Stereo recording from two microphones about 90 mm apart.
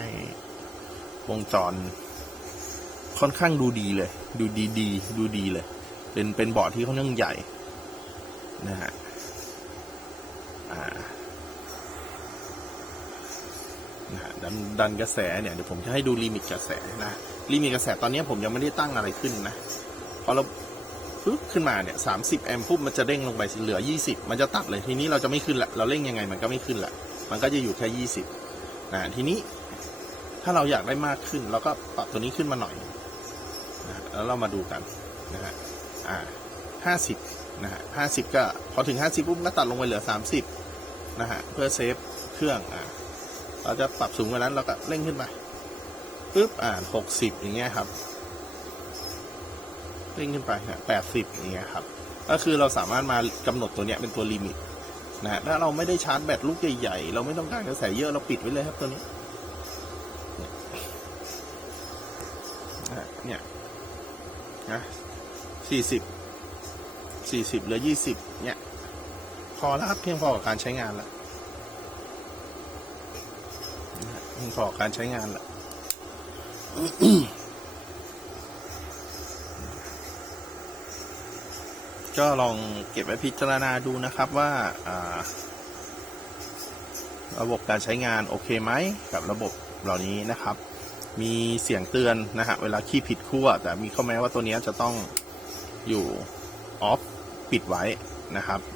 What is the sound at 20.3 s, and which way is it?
Speech, centre (ahead or behind).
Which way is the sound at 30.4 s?
Centre (ahead or behind).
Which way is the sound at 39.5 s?
Centre (ahead or behind).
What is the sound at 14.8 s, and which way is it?
Speech, 20° left (ahead or behind).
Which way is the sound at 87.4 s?
5° left (ahead or behind).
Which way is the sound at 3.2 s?
20° right (ahead or behind).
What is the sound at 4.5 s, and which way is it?
Speech, centre (ahead or behind).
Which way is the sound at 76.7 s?
Centre (ahead or behind).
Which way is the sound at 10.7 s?
Centre (ahead or behind).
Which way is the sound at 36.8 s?
Centre (ahead or behind).